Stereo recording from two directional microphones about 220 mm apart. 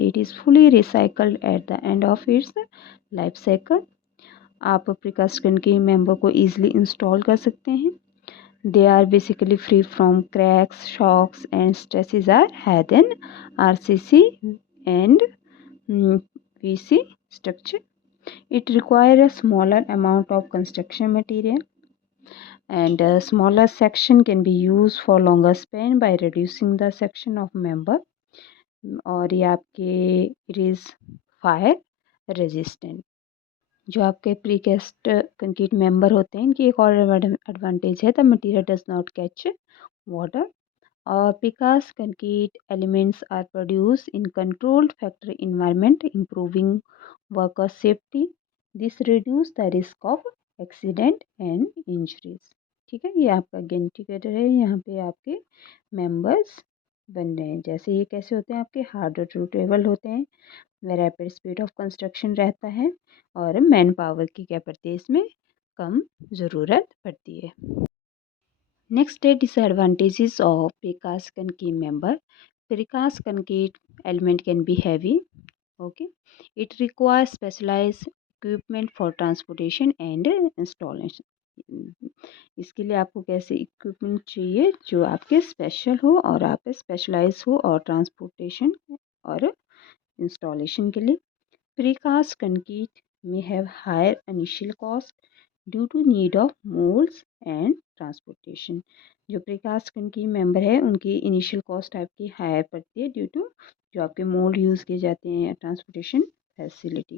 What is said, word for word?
it is fully recycled at the end of its life cycle. आप Apricot Skin के member को easily install कर सकते हैं. They are basically free from cracks, shocks and stretches are higher than R C C and P C structure. It requires a smaller amount of construction material, and a smaller section can be used for longer span by reducing the section of member. और ये आपके it is fire resistant. जो आपके precast concrete member होते हैं इनकी एक और एडवांटेज है, the material does not catch water. और precast concrete elements are produce in controlled factory environment, improving worker safety. This reduce the risk of accident and injuries. ठीक है, ये आपका इंडिकेटर है, यहाँ पे आपके मेंबर्स बन रहे हैं. जैसे ये कैसे होते हैं, आपके हार्ड रूटेबल होते हैं, रैपिड स्पीड ऑफ कंस्ट्रक्शन रहता है और मैन पावर की क्या पड़ती है, इसमें कम ज़रूरत पड़ती है. नेक्स्ट है disadvantages of precast concrete member. Precast concrete element can be heavy. Okay, it requires specialised equipment for transportation and installation. इसके लिए आपको कैसे इक्विपमेंट चाहिए जो आपके स्पेशल हो और आप स्पेशलाइज हो और ट्रांसपोर्टेशन और इंस्टॉलेशन के लिए. Precast concrete may have higher initial cost due to need of molds and transportation. जो प्रीकास्ट कंक्रीट मेंबर है उनकी इनिशियल कॉस्ट आपकी हायर पड़ती है ड्यू टू जो आपके मोल्ड यूज़ किए जाते हैं ट्रांसपोर्टेशन फैसिलिटी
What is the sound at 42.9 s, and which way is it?
Speech, 40° left (ahead or behind).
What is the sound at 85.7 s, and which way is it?
Speech, 45° left (ahead or behind).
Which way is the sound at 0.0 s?
45° left (ahead or behind).